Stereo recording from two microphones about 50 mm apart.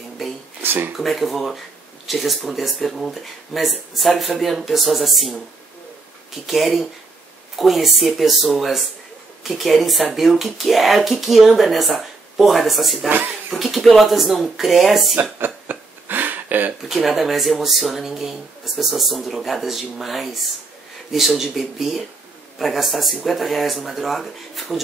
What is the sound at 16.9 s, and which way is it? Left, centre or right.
Speech, centre.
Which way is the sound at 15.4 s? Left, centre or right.
Right.